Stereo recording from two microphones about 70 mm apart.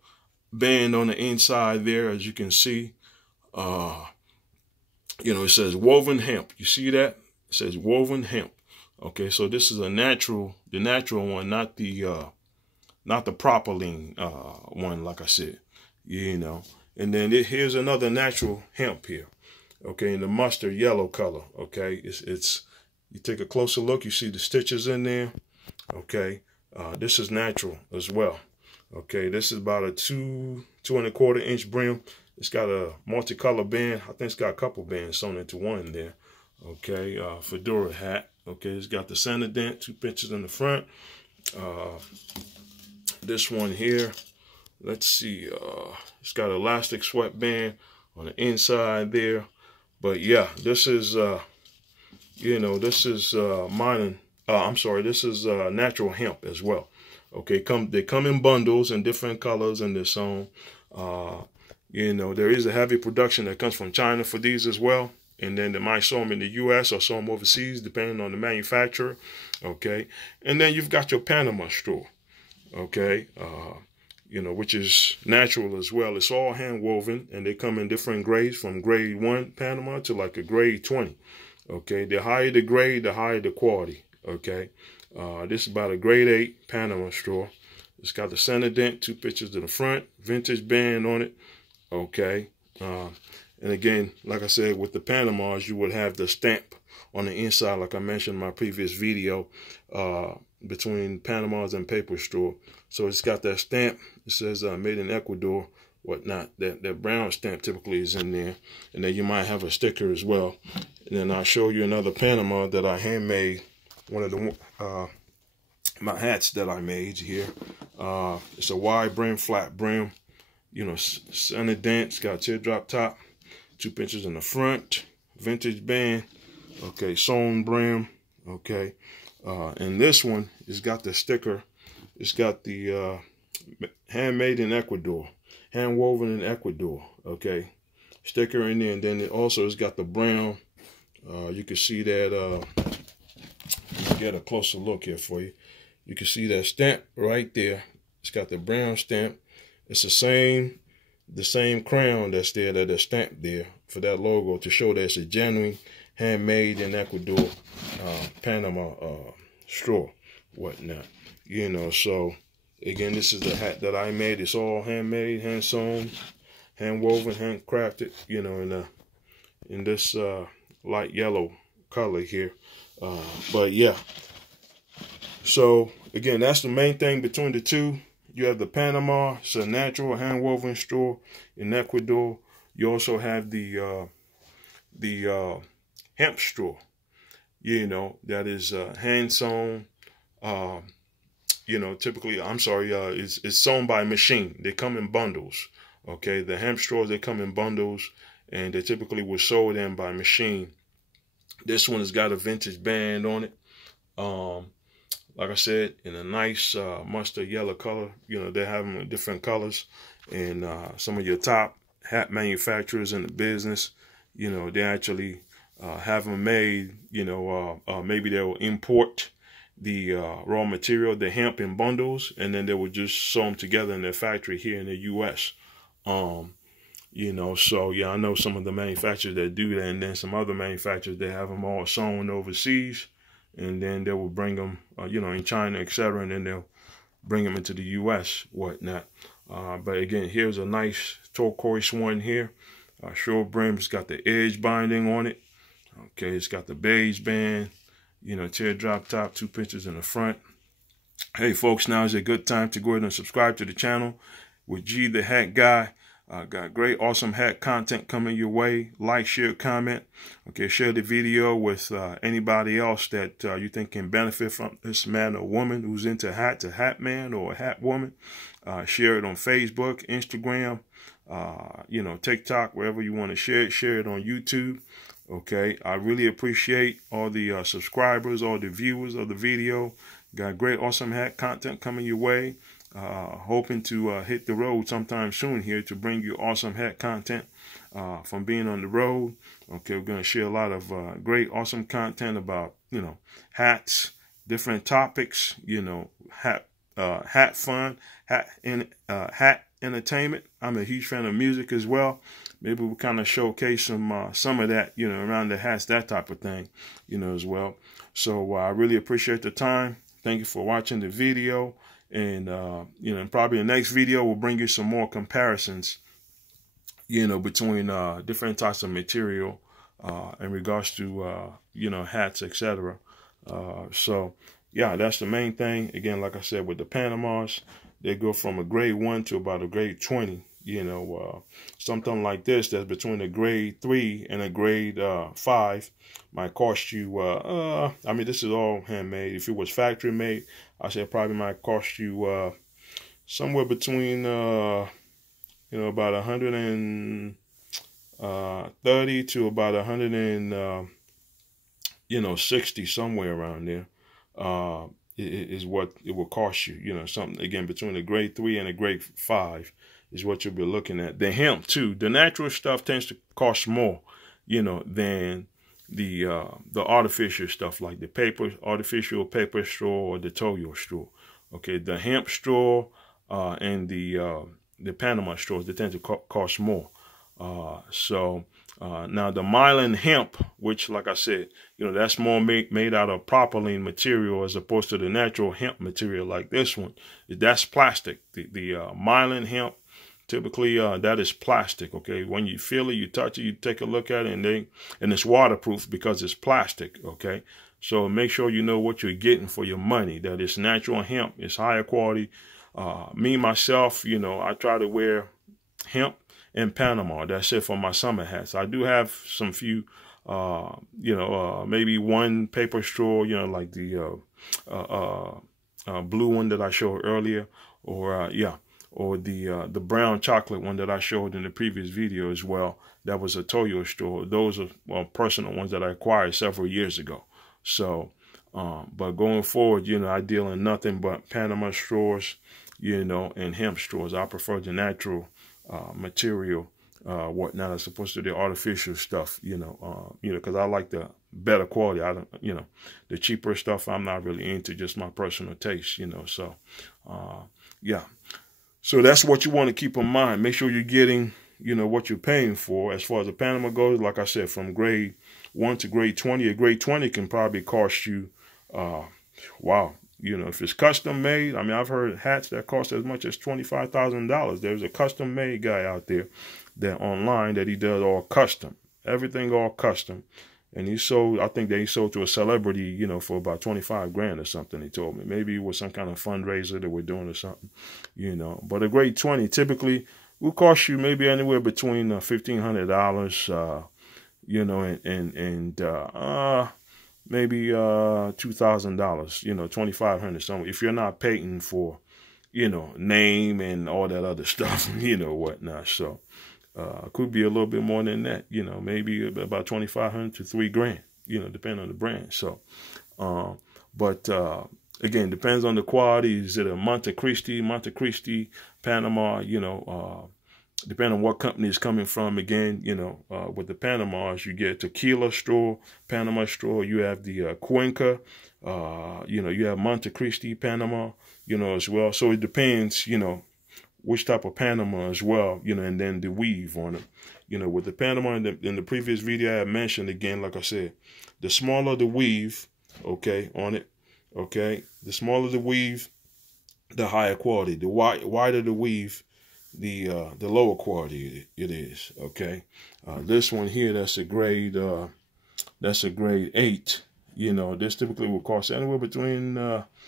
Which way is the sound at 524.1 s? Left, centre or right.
Centre.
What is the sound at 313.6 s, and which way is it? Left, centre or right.
Speech, right.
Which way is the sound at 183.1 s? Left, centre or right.
Right.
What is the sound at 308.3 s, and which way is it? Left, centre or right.
Speech, right.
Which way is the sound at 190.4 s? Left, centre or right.
Right.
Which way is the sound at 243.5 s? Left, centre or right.
Right.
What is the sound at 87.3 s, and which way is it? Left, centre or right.
Speech, centre.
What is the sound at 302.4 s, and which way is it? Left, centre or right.
Speech, right.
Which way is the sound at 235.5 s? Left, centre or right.
Right.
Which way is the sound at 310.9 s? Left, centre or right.
Right.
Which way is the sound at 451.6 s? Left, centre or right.
Centre.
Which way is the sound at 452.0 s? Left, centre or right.
Right.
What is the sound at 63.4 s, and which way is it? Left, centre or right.
Speech, right.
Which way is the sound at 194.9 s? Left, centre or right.
Right.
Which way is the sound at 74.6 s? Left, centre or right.
Right.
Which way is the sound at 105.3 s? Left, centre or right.
Right.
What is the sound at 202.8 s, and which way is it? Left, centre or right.
Speech, right.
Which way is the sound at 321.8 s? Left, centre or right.
Centre.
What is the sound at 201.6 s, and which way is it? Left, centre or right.
Speech, right.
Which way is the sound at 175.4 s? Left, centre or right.
Right.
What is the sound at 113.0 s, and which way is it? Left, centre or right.
Speech, right.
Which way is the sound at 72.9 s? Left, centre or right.
Right.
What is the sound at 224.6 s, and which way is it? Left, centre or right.
Speech, right.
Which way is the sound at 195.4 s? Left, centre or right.
Right.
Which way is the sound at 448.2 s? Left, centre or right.
Right.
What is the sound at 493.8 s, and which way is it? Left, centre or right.
Speech, right.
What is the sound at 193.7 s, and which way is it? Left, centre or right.
Speech, right.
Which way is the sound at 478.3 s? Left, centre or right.
Right.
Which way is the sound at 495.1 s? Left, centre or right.
Centre.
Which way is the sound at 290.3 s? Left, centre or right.
Right.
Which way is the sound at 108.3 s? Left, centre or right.
Right.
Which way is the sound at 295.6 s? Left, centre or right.
Right.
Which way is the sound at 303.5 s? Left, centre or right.
Right.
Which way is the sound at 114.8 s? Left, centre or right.
Right.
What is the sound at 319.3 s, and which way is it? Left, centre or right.
Speech, right.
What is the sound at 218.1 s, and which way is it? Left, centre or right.
Speech, right.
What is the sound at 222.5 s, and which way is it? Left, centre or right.
Speech, right.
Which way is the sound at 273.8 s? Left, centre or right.
Right.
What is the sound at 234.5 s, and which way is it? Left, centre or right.
Speech, right.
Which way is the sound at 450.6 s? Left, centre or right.
Right.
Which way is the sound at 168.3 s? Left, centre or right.
Right.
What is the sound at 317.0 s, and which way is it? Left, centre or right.
Speech, right.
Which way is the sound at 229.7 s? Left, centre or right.
Right.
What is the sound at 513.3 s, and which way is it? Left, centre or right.
Speech, right.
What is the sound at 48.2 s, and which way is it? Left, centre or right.
Speech, centre.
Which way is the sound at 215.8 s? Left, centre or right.
Right.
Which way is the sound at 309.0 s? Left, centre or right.
Right.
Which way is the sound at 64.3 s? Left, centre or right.
Right.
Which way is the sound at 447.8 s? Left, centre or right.
Right.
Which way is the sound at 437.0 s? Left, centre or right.
Right.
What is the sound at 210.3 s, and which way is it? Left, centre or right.
Speech, right.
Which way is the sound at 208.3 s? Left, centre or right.
Right.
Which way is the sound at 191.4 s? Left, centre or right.
Right.